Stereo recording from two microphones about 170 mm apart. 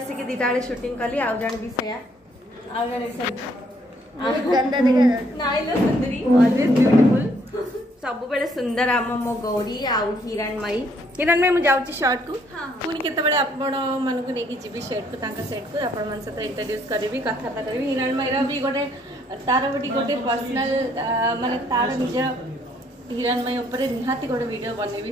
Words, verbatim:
आसिक दीटा बेले शूटिंग कली आउ जण भी सया आउ जण सब गंदा देखा नाई लो सुंदरी ऑलवेज ब्यूटीफुल सब बेले सुंदर आम मो गौरी आउ हिरण माई हिरण माई मु जाउची शर्ट को पुनी केते बेले आपण मन को नेकी जीबी शर्ट को ताका सेट को आपण मन से इंट्रोड्यूस करबी कथा ता करबी हिरण माई रा भी गोटे तार बडी गोटे पर्सनल माने तार निज हिरण माई ऊपर निहाती गोटे वीडियो बनेबी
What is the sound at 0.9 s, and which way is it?
A woman's voice, 10° left (ahead or behind).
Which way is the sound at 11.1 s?
10° right (ahead or behind).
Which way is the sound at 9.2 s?
20° left (ahead or behind).